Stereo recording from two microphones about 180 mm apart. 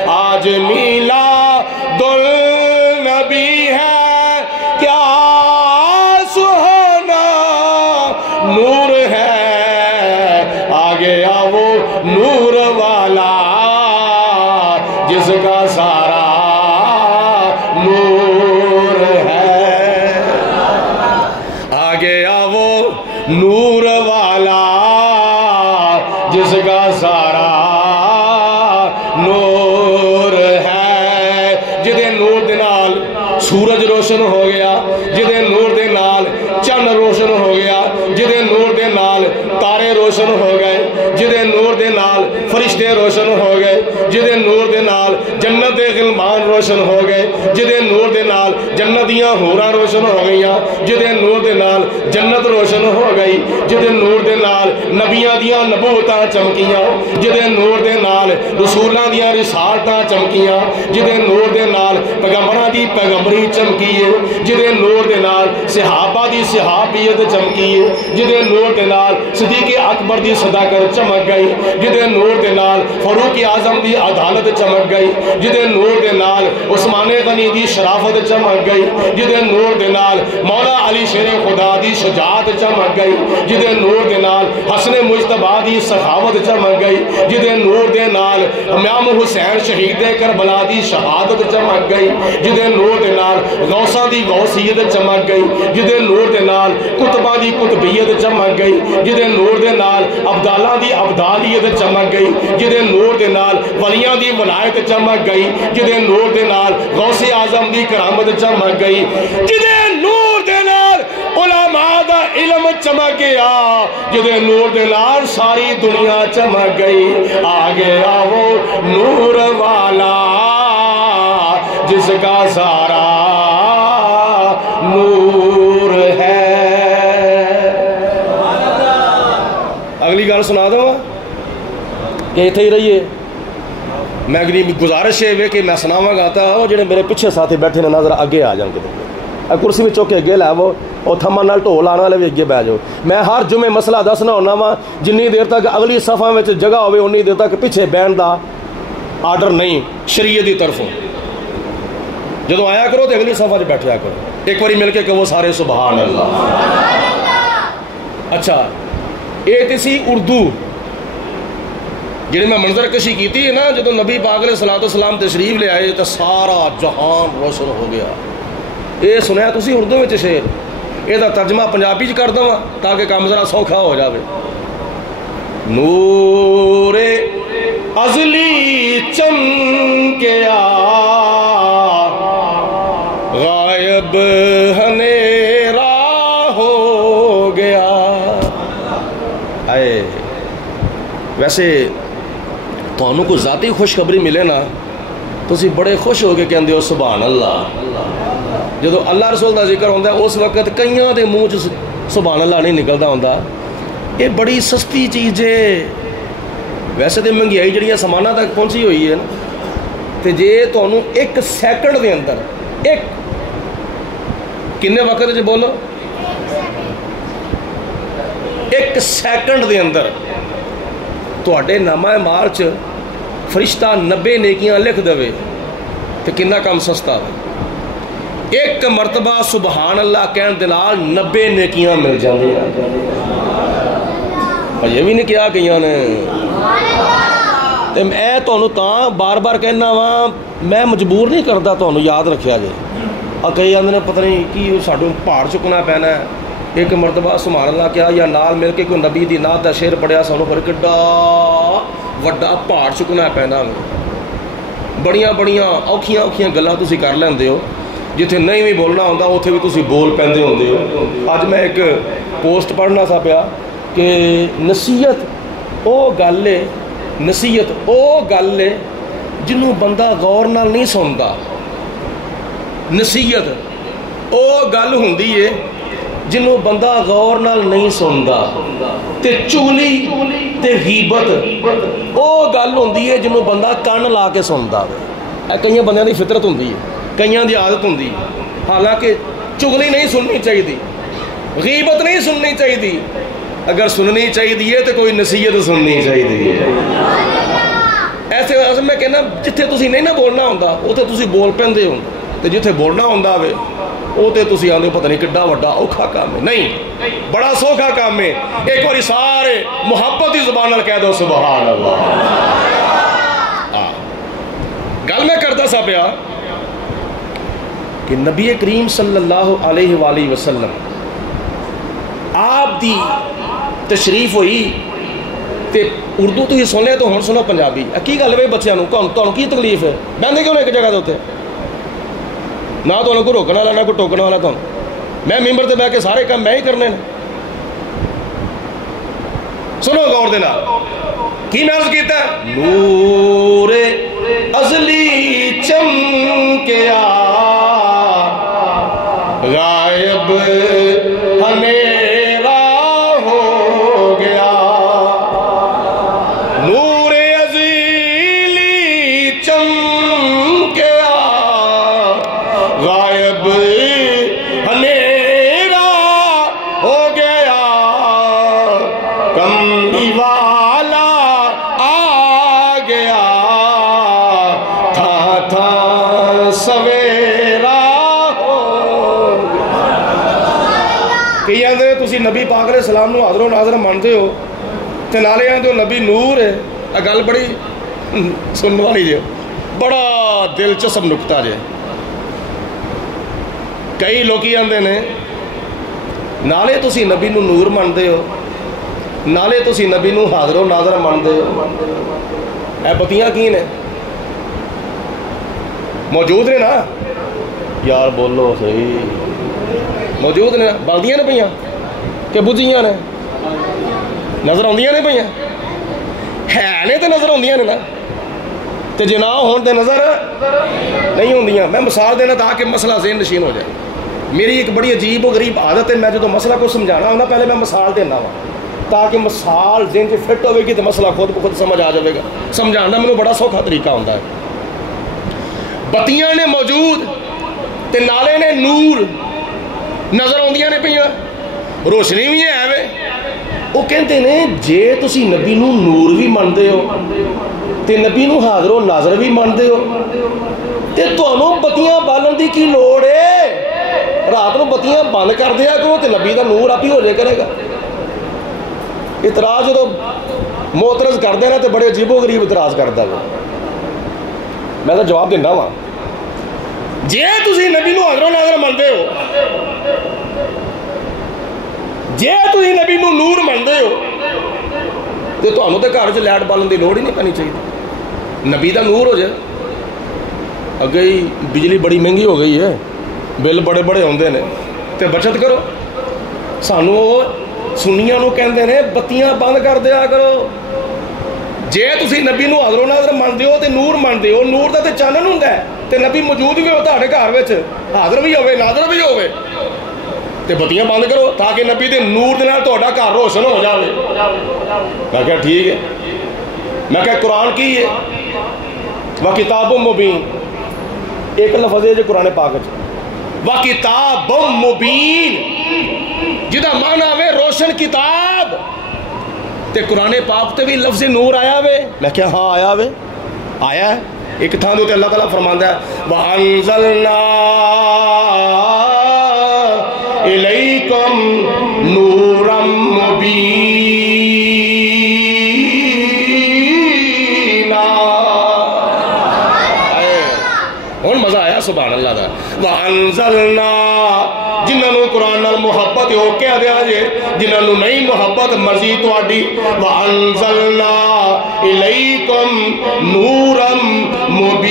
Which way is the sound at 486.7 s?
50° left (ahead or behind).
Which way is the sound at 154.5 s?
50° left (ahead or behind).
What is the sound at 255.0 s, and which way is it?
A man's voice, 60° left (ahead or behind).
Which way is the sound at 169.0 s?
60° left (ahead or behind).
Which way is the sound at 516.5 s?
60° left (ahead or behind).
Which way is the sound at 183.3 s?
50° left (ahead or behind).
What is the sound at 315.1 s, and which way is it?
A man's voice, 55° left (ahead or behind).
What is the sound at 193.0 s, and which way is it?
A man's voice, 50° left (ahead or behind).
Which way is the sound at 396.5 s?
50° left (ahead or behind).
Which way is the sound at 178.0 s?
40° left (ahead or behind).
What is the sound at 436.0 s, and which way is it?
A man's voice, 55° left (ahead or behind).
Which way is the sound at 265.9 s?
50° left (ahead or behind).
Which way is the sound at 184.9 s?
50° left (ahead or behind).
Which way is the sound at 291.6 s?
65° left (ahead or behind).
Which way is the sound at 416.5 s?
55° left (ahead or behind).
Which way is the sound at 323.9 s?
45° left (ahead or behind).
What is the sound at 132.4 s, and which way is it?
Speech, 35° left (ahead or behind).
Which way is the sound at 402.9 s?
50° left (ahead or behind).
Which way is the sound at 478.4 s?
55° left (ahead or behind).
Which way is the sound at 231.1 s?
50° left (ahead or behind).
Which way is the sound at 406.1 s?
55° left (ahead or behind).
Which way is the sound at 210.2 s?
60° left (ahead or behind).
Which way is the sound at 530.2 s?
45° left (ahead or behind).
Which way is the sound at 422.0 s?
55° left (ahead or behind).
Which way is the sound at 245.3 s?
60° left (ahead or behind).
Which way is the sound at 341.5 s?
55° left (ahead or behind).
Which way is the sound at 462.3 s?
45° left (ahead or behind).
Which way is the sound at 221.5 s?
60° left (ahead or behind).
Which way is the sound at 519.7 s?
65° left (ahead or behind).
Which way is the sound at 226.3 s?
55° left (ahead or behind).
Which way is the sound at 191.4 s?
55° left (ahead or behind).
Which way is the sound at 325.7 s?
45° left (ahead or behind).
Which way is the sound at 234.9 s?
45° left (ahead or behind).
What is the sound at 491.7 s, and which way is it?
A man's voice, 60° left (ahead or behind).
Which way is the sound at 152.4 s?
55° left (ahead or behind).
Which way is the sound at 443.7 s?
45° left (ahead or behind).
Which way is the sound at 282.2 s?
40° left (ahead or behind).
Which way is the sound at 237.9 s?
40° left (ahead or behind).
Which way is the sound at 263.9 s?
45° left (ahead or behind).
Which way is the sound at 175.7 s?
45° left (ahead or behind).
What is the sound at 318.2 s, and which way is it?
A man's voice, 50° left (ahead or behind).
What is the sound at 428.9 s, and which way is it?
A man's voice, 50° left (ahead or behind).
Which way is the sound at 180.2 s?
40° left (ahead or behind).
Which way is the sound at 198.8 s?
50° left (ahead or behind).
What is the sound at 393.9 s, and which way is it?
A man's voice, 50° left (ahead or behind).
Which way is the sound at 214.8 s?
60° left (ahead or behind).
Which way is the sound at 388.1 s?
55° left (ahead or behind).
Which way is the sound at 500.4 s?
50° left (ahead or behind).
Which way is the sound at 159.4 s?
60° left (ahead or behind).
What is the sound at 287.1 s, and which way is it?
A man's voice, 45° left (ahead or behind).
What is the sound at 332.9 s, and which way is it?
A man's voice, 40° left (ahead or behind).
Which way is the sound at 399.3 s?
50° left (ahead or behind).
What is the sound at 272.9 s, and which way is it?
A man's voice, 65° left (ahead or behind).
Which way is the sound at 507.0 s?
45° left (ahead or behind).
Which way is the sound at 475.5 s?
50° left (ahead or behind).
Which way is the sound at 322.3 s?
50° left (ahead or behind).